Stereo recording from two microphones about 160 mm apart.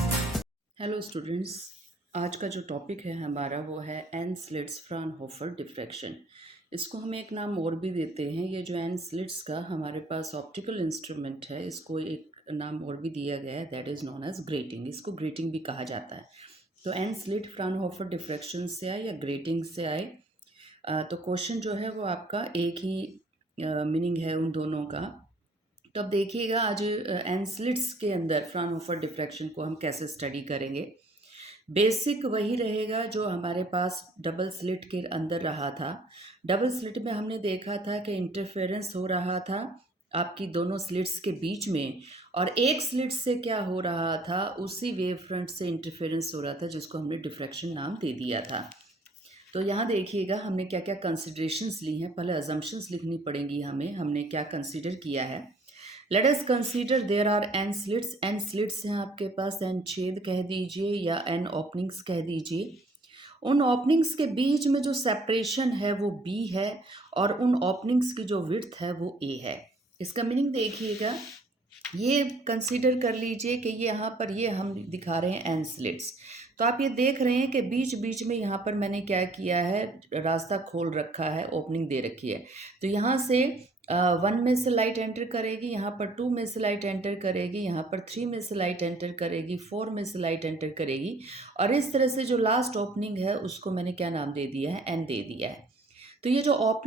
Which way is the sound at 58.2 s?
40° right (ahead or behind).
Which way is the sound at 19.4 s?
35° right (ahead or behind).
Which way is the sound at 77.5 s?
50° right (ahead or behind).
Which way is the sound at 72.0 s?
40° right (ahead or behind).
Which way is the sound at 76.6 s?
50° right (ahead or behind).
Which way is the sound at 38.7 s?
40° right (ahead or behind).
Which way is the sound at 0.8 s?
35° right (ahead or behind).